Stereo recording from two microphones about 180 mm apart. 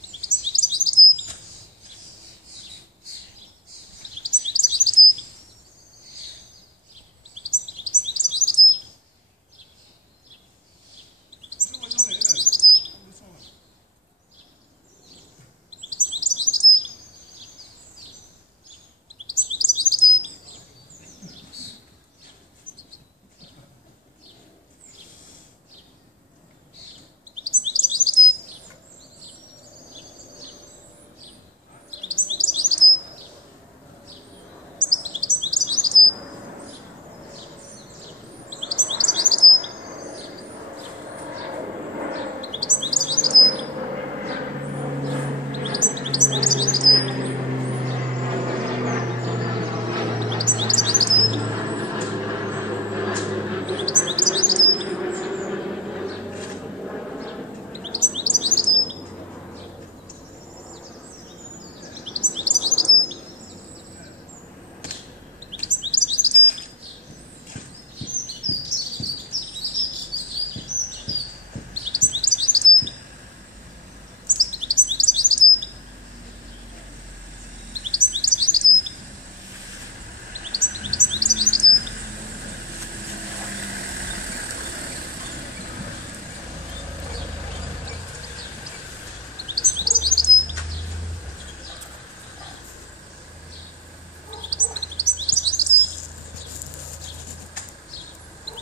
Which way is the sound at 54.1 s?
45° right (ahead or behind).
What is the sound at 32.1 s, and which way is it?
Chirp, 45° right (ahead or behind).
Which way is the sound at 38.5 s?
45° right (ahead or behind).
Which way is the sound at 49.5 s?
25° right (ahead or behind).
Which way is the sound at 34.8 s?
45° right (ahead or behind).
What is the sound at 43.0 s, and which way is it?
Chirp, 50° right (ahead or behind).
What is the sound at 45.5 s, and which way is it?
Chirp, 45° right (ahead or behind).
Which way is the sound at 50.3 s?
45° right (ahead or behind).